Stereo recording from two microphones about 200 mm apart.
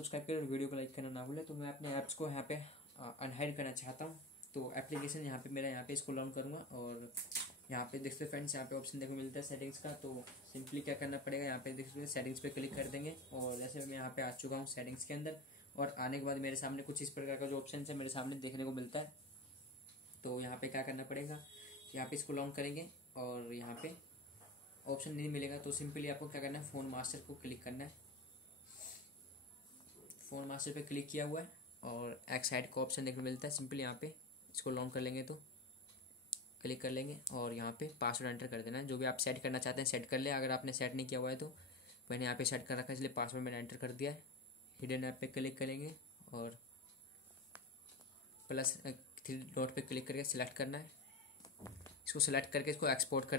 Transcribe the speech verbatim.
Subscribe करें और video को लाइक करना ना भूलें। तो मैं अपने ऐप्स को यहाँ पे अनहाइड करना चाहता हूँ, तो एप्लीकेशन यहाँ पे मेरा यहाँ पे इसको लॉन्च करूँगा और यहाँ पे देख सकते फ्रेंड्स यहाँ पे ऑप्शन देखो मिलता है सेटिंग्स का। तो सिंपली क्या करना पड़ेगा, यहाँ पे देख सकते सेटिंग्स पे क्लिक कर देंगे और जैसे मैं यहाँ पे आ चुका हूँ सेटिंग्स के अंदर। और आने के बाद मेरे सामने कुछ इस प्रकार का जो ऑप्शन है मेरे सामने देखने को मिलता है। तो यहाँ पे क्या करना पड़ेगा, यहाँ पे इसको लॉन्च करेंगे और यहाँ पे ऑप्शन नहीं मिलेगा तो सिंपली आपको क्या करना है, फ़ोन मास्टर को क्लिक करना है। फ़ोन मास्टर पे क्लिक किया हुआ है और एक साइड का ऑप्शन देखने को मिलता है। सिंपली यहाँ पे इसको लॉन्च कर लेंगे, तो क्लिक कर लेंगे और यहाँ पे पासवर्ड एंटर कर देना है। जो भी आप सेट करना चाहते हैं सेट कर ले, अगर आपने सेट नहीं किया हुआ है तो मैंने यहाँ पे सेट कर रखा है इसलिए पासवर्ड मैंने एंटर कर दिया है। हिडन ऐप पे क्लिक करेंगे और प्लस थ्री डॉट पे क्लिक करके सिलेक्ट करना है। इसको सिलेक्ट करके इसको एक्सपोर्ट कर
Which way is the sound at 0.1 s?
30° left (ahead or behind).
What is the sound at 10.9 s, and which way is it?
Speech, 50° left (ahead or behind).